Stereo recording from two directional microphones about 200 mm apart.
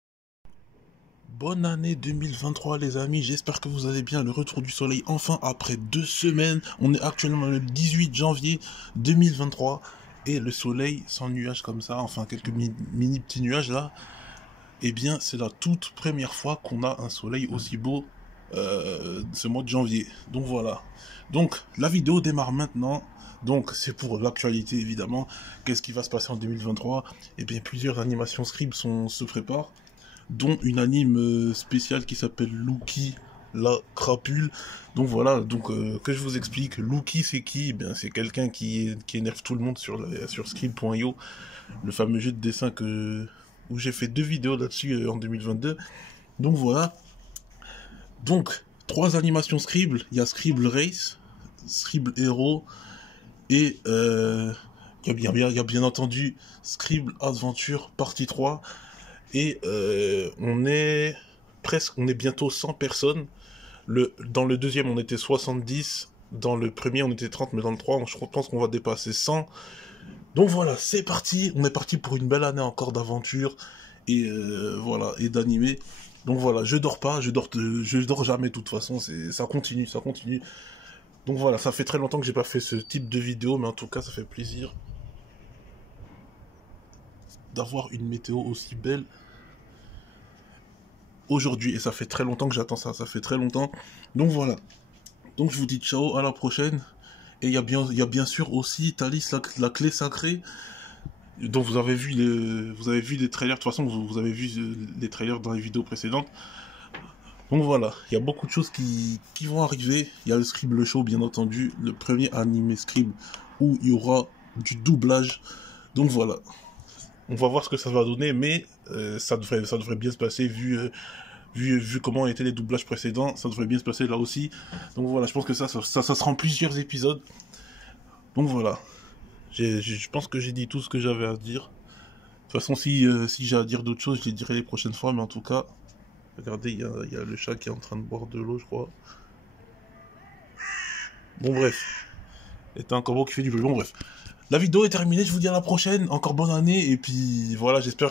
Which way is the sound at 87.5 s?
20° right (ahead or behind).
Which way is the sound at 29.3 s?
35° left (ahead or behind).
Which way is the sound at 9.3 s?
20° left (ahead or behind).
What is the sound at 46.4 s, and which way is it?
A man's voice, 35° left (ahead or behind).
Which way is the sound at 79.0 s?
5° right (ahead or behind).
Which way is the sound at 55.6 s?
25° left (ahead or behind).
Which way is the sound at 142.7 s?
5° left (ahead or behind).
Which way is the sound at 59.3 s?
Centre (ahead or behind).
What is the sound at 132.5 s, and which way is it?
Speech, 5° right (ahead or behind).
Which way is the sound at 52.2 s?
25° left (ahead or behind).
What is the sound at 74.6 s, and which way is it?
Speech, 15° left (ahead or behind).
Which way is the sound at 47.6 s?
10° left (ahead or behind).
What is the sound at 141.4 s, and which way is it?
Speech, 10° right (ahead or behind).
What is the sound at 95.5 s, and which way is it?
A man's voice, 10° left (ahead or behind).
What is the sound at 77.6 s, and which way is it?
Speech, 10° right (ahead or behind).